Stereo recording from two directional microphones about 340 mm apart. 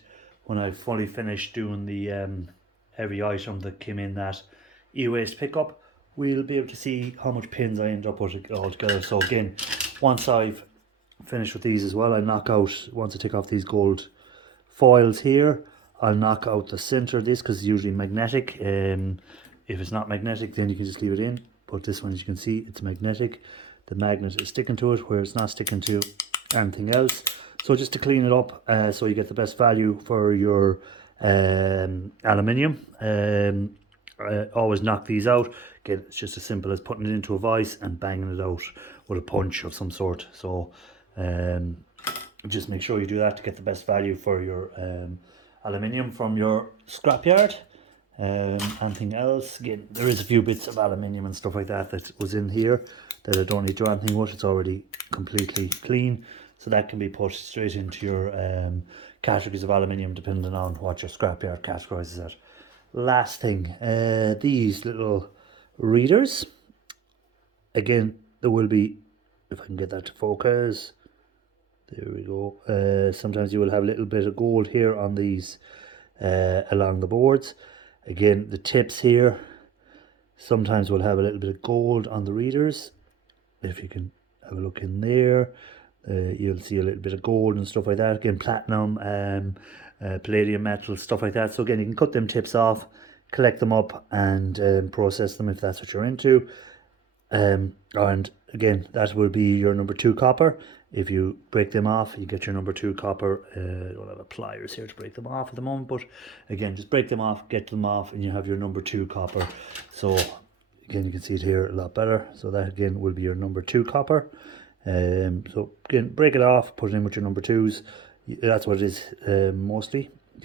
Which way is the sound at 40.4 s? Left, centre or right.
Centre.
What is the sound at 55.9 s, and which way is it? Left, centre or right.
Speech, centre.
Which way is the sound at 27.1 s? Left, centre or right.
Centre.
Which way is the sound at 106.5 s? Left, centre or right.
Centre.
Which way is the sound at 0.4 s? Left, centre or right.
Centre.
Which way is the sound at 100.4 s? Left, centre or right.
Centre.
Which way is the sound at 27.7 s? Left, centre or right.
Centre.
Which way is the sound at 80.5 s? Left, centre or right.
Centre.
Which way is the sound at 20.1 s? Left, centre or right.
Centre.